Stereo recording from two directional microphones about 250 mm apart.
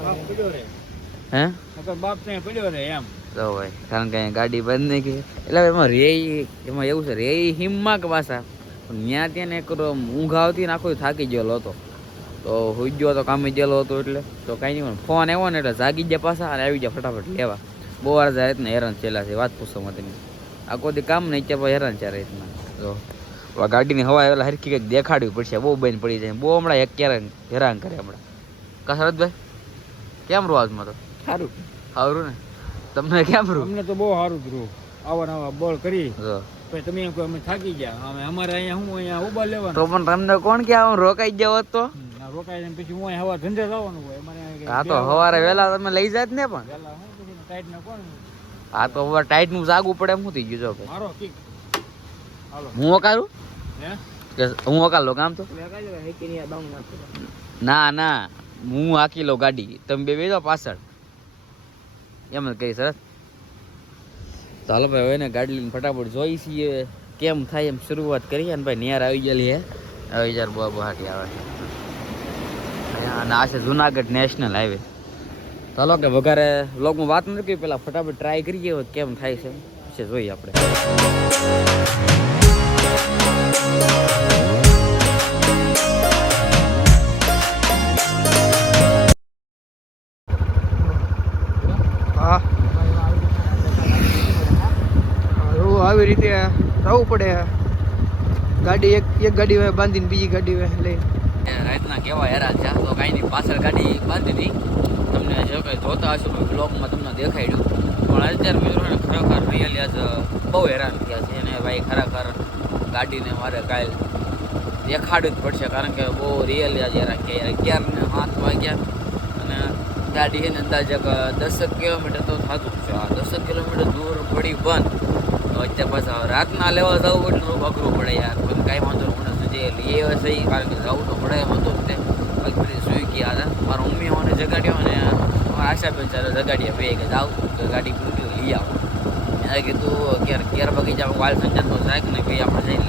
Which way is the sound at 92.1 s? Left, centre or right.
Centre.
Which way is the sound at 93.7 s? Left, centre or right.
Left.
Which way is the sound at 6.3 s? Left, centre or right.
Centre.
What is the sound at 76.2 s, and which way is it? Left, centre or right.
Speech, centre.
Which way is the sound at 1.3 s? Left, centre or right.
Centre.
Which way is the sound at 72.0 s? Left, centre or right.
Centre.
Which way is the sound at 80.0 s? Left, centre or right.
Centre.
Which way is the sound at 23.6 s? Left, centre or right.
Centre.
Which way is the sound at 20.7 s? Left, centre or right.
Centre.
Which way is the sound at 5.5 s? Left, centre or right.
Centre.